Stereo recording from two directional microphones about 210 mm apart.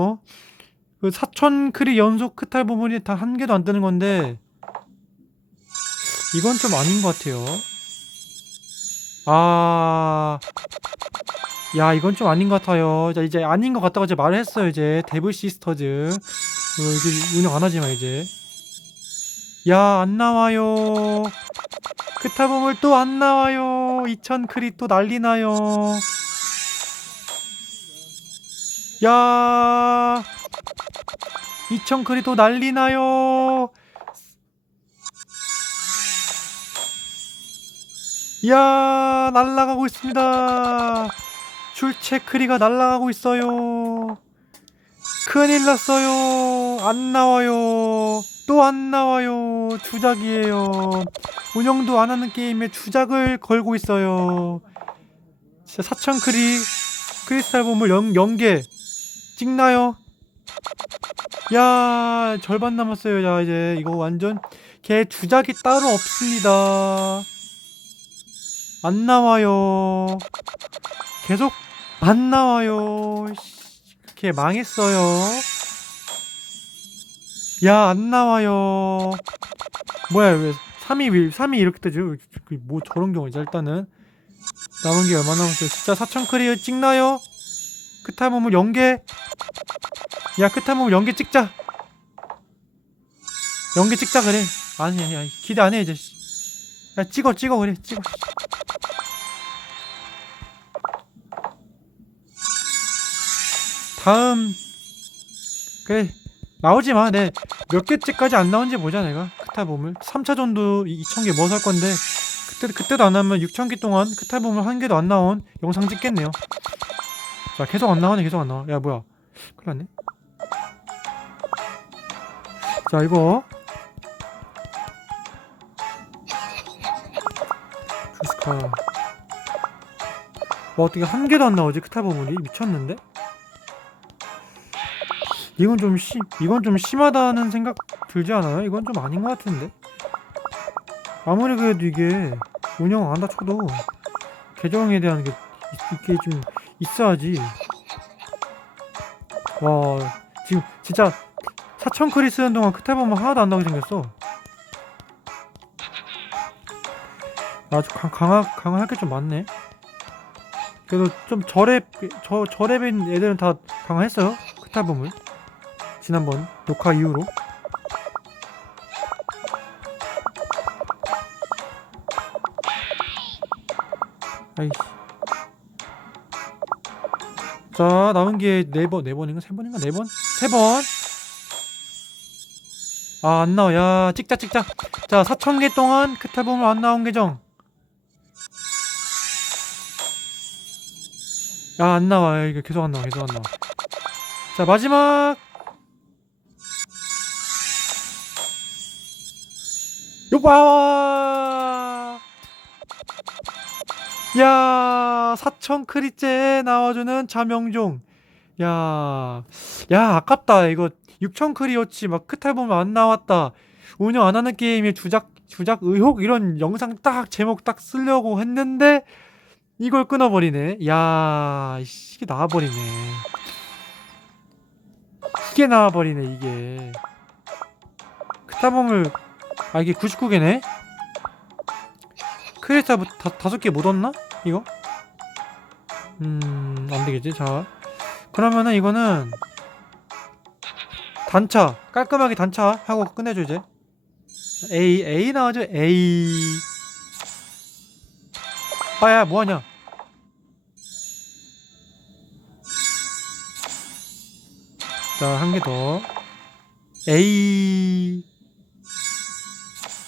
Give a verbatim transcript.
그 사천 크리 연속 크탈 부분이 다 한 개도 안 뜨는 건데 이건 좀 아닌 것 같아요. 아... 야, 이건 좀 아닌 것 같아요. 자, 이제 아닌 것 같다고 이제 말을 했어요. 이제 데블 시스터즈 어, 이게 운영 안 하지만 이제 야, 안 나와요. 크탈범을 또 안 나와요. 이천 크리 또 난리나요. 야, 이천 크리 또 난리나요. 야, 날아가고 있습니다. 출첵 크리가 날아가고 있어요. 큰일 났어요. 안 나와요. 또 안 나와요. 주작이에요. 운영도 안 하는 게임에 주작을 걸고 있어요. 진짜 사천 크리 크리스탈 보물 영 개 찍나요? 야, 절반 남았어요. 야, 이제 이거 완전 개 주작이 따로 없습니다. 안 나와요. 계속 안 나와요. 걔 망했어요. 야, 안 나와요. 뭐야, 왜 삼 위, 삼 위 이렇게 뜨죠? 뭐 저런 경우지. 일단은 남은 게 얼마 남았어요? 진짜 사천 크리 찍나요? 크탈 보물 영 개. 야, 크탈 보물 영 개 찍자. 영 개 찍자 그래. 아니, 아니, 아니. 기대 안 해 이제. 야, 찍어, 찍어 그래. 찍어. 다음 그래 나오지마. 네, 몇 개째까지 안 나온지 보자. 내가 크탈 보물 삼 차전도 이천 개 뭐 살 건데 그때, 그때도 안 하면 육천 개 동안 크탈 보물 한 개도 안 나온 영상 찍겠네요. 자, 계속 안 나오네. 계속 안 나와. 야, 뭐야, 큰일 났네. 자, 이거 주스카 뭐 어떻게 한 개도 안 나오지? 크탈 보물이 미쳤는데? 이건 좀 심, 이건 좀 심하다는 생각 들지 않아요? 이건 좀 아닌 것 같은데? 아무리 그래도 이게 운영 안 한다 쳐도 계정에 대한 게 이게 좀 있어야지. 와, 지금 진짜 사천 크리 쓰는 동안 크탈 보면 하나도 안 나오게 생겼어. 아주 강, 강하, 강할 게 좀 많네. 그래도 좀 저랩, 저, 저랩인 애들은 다 강화했어요. 크탈 보물. 지난번 녹화 이후로. 아이씨. 자, 남은 게 네 번, 네 번인가? 세 번인가? 네 번? 세 번? 아, 안 나와. 야, 찍자, 찍자. 자, 사천 개 동안 크탈 보물 안 나온 계정. 야, 안 나와. 이거 계속 안 나와. 계속 안 나와. 자, 마지막. 요봐! 야, 사천 크리째 나와주는 자명종. 야, 야, 아깝다. 이거 육천 크리였지. 막 크탈 보면 안 나왔다. 운영 안 하는 게임에 주작, 주작 의혹 이런 영상 딱 제목 딱 쓰려고 했는데 이걸 끊어버리네. 야, 이게 나와버리네. 이게 나와버리네, 이게. 크탈 보물 아, 이게 구십구 개네? 크리스탈 다, 다섯 개 못 얻나? 이거? 음, 안 되겠지. 자, 그러면은 이거는 단차, 깔끔하게 단차 하고 끝내줘, 이제. A, A 나와줘, A. 아, 야, 뭐하냐? 자, 한 개 더. A.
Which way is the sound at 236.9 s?
5° left (ahead or behind).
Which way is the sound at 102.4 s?
50° right (ahead or behind).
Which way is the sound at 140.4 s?
50° right (ahead or behind).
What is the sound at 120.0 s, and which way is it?
Music, 50° right (ahead or behind).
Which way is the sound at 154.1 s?
50° right (ahead or behind).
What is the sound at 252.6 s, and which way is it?
Music, 50° right (ahead or behind).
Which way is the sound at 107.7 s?
Centre (ahead or behind).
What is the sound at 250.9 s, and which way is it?
Chime, 50° right (ahead or behind).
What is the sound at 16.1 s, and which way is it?
Music, 50° right (ahead or behind).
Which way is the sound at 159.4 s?
50° right (ahead or behind).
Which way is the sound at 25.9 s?
50° right (ahead or behind).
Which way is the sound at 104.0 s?
Centre (ahead or behind).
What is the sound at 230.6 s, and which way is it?
Music, 50° right (ahead or behind).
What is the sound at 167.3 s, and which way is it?
Music, 50° right (ahead or behind).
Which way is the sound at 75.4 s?
50° right (ahead or behind).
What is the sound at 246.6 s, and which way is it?
Music, 50° right (ahead or behind).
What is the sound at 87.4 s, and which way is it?
Music, 50° right (ahead or behind).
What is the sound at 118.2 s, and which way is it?
Speech, centre (ahead or behind).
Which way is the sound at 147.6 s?
50° right (ahead or behind).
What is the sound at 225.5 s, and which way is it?
Speech, 5° left (ahead or behind).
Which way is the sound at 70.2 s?
50° right (ahead or behind).